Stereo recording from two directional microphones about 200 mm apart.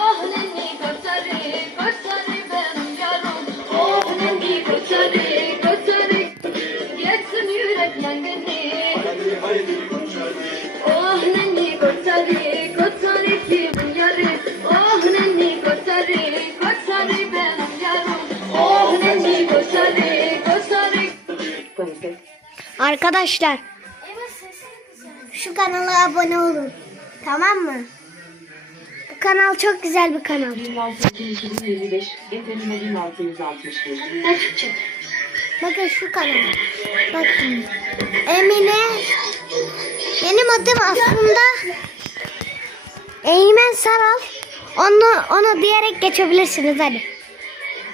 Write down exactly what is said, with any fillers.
Arkadaşlar, şu kanala abone olun, tamam mı? Bu kanal çok güzel bir kanal. Bakın şu kanal. Bakın. Emine. Benim adım aslında Eymen Saral. Onu onu diyerek geçebilirsiniz hadi.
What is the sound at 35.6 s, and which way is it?
Speech, 5° right (ahead or behind).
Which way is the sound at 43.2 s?
15° left (ahead or behind).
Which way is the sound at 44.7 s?
Centre (ahead or behind).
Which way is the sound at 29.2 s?
10° left (ahead or behind).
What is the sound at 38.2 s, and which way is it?
A woman's voice, 5° right (ahead or behind).